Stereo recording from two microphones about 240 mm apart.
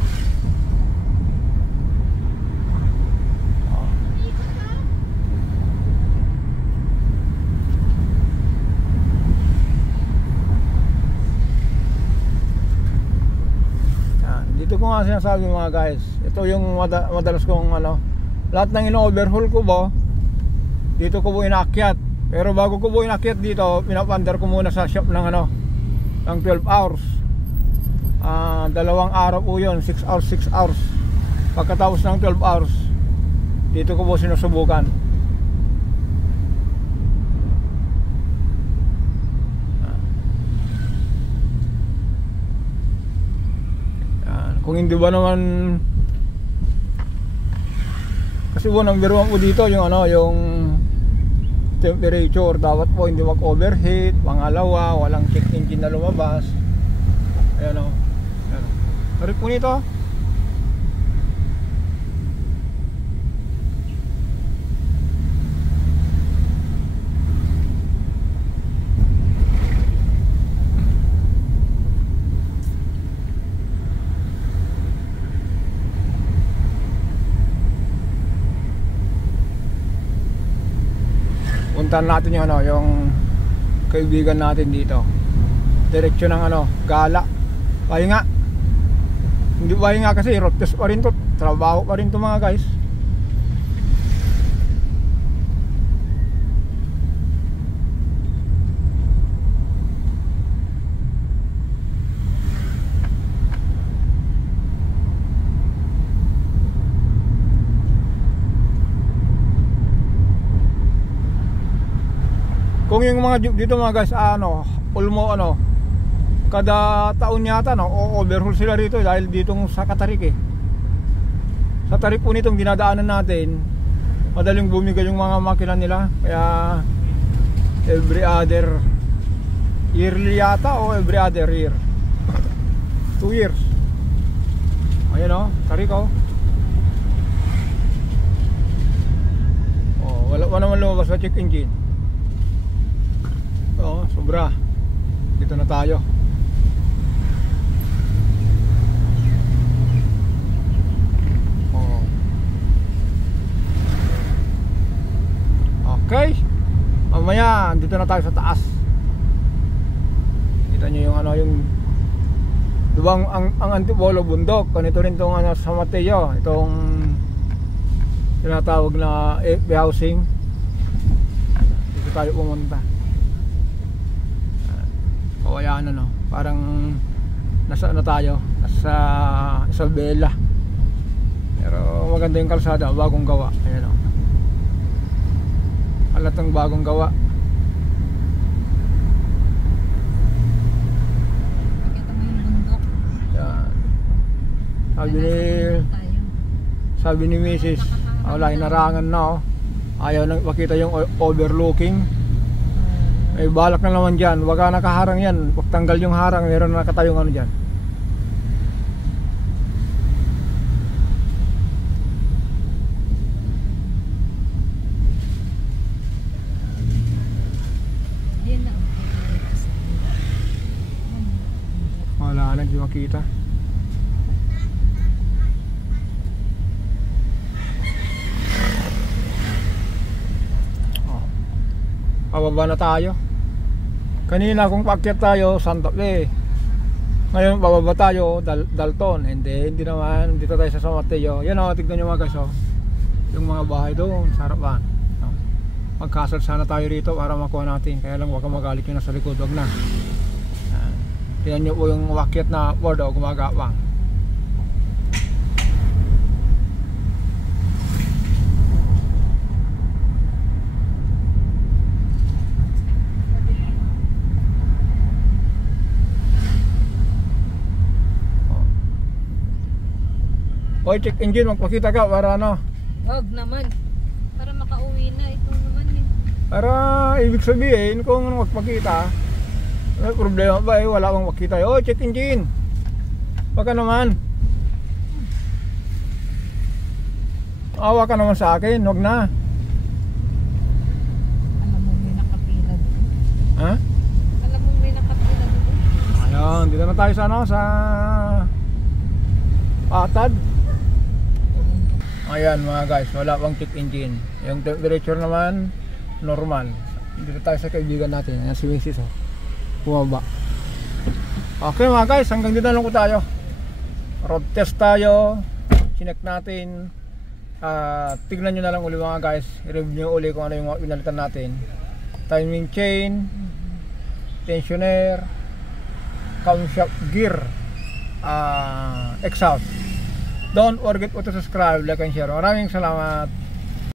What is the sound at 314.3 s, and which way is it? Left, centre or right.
Speech, centre.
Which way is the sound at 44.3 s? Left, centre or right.
Centre.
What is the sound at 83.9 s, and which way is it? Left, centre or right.
Speech, centre.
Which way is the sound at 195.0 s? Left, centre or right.
Centre.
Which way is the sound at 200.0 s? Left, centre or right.
Centre.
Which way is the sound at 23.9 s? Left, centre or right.
Centre.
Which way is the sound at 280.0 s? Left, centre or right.
Centre.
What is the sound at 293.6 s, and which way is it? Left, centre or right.
Speech, centre.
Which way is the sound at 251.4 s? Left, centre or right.
Centre.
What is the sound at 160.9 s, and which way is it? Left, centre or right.
Speech, centre.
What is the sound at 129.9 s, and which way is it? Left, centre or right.
Speech, centre.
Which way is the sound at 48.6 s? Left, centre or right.
Centre.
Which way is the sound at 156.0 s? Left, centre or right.
Centre.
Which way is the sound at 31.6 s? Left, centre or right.
Centre.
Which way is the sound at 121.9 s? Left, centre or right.
Centre.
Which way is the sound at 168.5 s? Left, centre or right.
Centre.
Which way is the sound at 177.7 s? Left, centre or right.
Centre.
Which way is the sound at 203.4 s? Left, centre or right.
Centre.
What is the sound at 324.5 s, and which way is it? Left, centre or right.
Speech, centre.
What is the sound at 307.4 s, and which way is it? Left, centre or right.
Speech, centre.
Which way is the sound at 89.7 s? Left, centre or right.
Centre.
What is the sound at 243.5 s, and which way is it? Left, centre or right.
Speech, centre.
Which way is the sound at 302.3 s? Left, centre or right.
Centre.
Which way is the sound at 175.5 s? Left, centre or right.
Centre.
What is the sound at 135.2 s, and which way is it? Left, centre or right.
Speech, centre.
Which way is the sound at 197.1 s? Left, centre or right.
Centre.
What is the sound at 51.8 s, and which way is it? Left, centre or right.
Speech, centre.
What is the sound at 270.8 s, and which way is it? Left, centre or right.
Speech, centre.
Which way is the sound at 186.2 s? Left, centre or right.
Centre.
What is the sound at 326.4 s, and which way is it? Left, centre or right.
Speech, centre.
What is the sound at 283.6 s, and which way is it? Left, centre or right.
Speech, centre.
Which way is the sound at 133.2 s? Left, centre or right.
Centre.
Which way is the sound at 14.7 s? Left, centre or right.
Centre.